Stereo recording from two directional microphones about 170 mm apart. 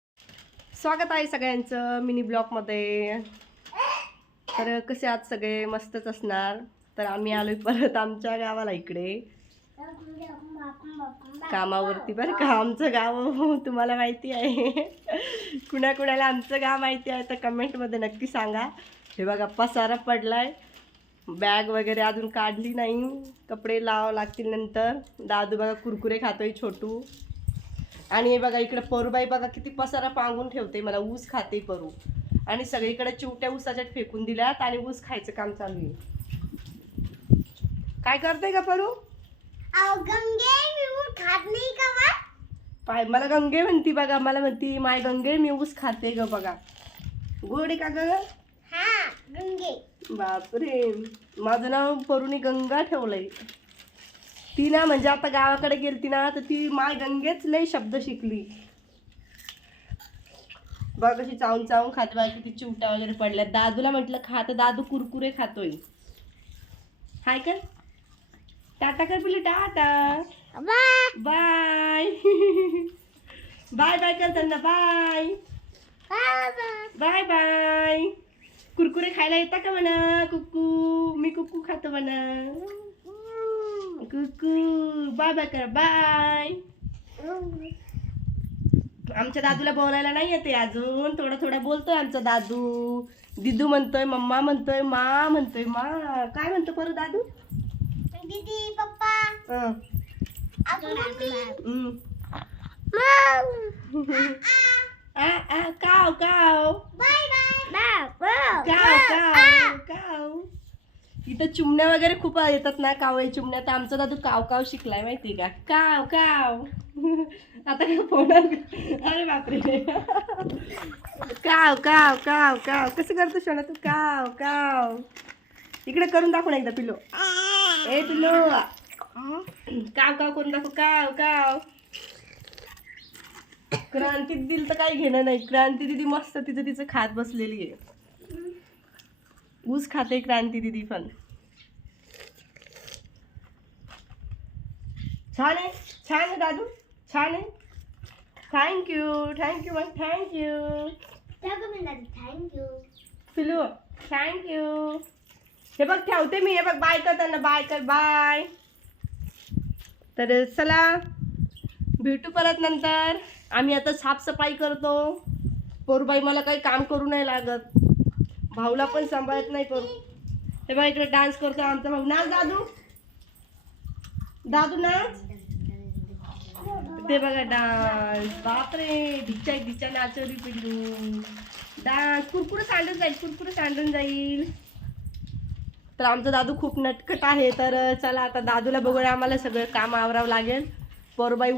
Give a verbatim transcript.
स्वागत आहे सगळ्यांचं मिनी ब्लॉगमध्ये। तर कसे आहात सगळे? मस्तच असणार। तर आम्ही आलोय परत आमच्या गावाला इकडे कामावरती बरं का। आमचं गाव तुम्हाला माहिती आहे, कुणा कुणाला आमचं गाव माहिती आहे तर कमेंटमध्ये नक्की सांगा। हे बघा पसारा पडलाय, बॅग वगैरे अजून काढली नाही, कपडे लावावं लागतील नंतर। दादू बघा कुरकुरे खातोय छोटू। आणि हे बघा इकडे परूबाई बघा किती पसारा पांगून ठेवते, मला ऊस खाते परू। आणि सगळीकडे चिवट्या ऊसाच्या फेकून दिल्यात आणि ऊस खायचं काम चालू आहे। काय करते का परू? गंगे मी ऊस खात नाही का बा? पाय मला गंगे म्हणती बघा, मला म्हणती माय गंगे मी ऊस खाते ग बघा। गोडी का ग? हा गंगे। बापरे, माझं नाव परूने गंगा ठेवलंय। ती ना म्हणजे आता गावाकडे गेलती ना तर ती माय गंगेच लय शब्द शिकली। बघ कशी चावून चावून खाते बघा, किती चिवटा वगैरे पडल्या। दादूला म्हटलं खा तर दादू कुरकुरे खातोय। हाय कर, टाटा कर बोली, tata bye bye bye bye कर त्यांना, बाय बाय बाय। कुरकुरे खायला येता का म्हणा कुकू? मी कुकू खातो म्हणा कुकू। बाय बाय कर, बाय। आमच्या दादूला बोलायला नाही येते अजून, थोडं थोडं बोलतोय आमचा दादू। दिदू म्हणतोय, मम्मा म्हणतोय, मा म्हणतोय। मा काय म्हणतो परत दादू? दीदी पप्पा काव काव काव काव काव। इथं चिमण्या वगैरे खूप येतात ना, कावळे चिमण्या। तर आमचा दादू काव काव शिकलाय माहिती का, काव काव। आता काय फोन? अरे बापरे, काव काव काव काव कसं करतो शोना तू? काव काव इकडे करून दाखव ना एकदा पिल्लो। ए पिल्लो काव काव करून दाखव, काव काव। क्रांती दिल तर काही घेणं नाही, क्रांती दिदी मस्त तिचं तिचं खात बसलेली आहे। ऊस खाते क्रांती दिदी पण। छान आहे, छान आहे दादू, छान आहे। थँक्यू थँक्यू मग, थँक्यू थँक्यू पिलू, थँक्यू। हे बघ ठेवते मी, हे बघ बाय कर त्यांना, बाय कर, बाय। तर चला भेटू परत नंतर। आम्ही आता साफसफाई करतो। परूबाई मला काही काम करू नाही लागत, भाऊला पण सांभाळत नाही परू। हे बघा इकडे डान्स करतो आमचा भाऊ। नाच दादू, दादू नाच। ते बघा डान्स, बापरे ढिच्चा ढिच्चा नाचवली पिल्लू। डान्स, कुरकुरे सांडून जाईल, कुरकुरे सांडून जाईल। तर आमचा दादू खूप नटखट आहे। तर चला आता दादूला बघून आम्हाला सगळं काम आवरावं लागेल। परूबाई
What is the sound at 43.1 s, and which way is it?
Speech, 10° left (ahead or behind).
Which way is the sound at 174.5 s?
35° left (ahead or behind).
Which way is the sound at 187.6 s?
20° left (ahead or behind).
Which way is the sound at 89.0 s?
50° left (ahead or behind).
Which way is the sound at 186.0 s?
15° left (ahead or behind).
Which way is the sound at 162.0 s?
10° left (ahead or behind).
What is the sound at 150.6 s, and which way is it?
Speech, 30° right (ahead or behind).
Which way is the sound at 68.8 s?
40° left (ahead or behind).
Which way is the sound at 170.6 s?
45° left (ahead or behind).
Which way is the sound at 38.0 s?
10° left (ahead or behind).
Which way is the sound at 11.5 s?
10° left (ahead or behind).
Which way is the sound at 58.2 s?
10° right (ahead or behind).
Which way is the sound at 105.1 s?
40° left (ahead or behind).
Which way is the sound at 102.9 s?
Centre (ahead or behind).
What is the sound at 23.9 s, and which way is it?
Speech, centre (ahead or behind).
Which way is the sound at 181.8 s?
60° left (ahead or behind).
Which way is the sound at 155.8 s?
10° right (ahead or behind).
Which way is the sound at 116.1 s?
45° left (ahead or behind).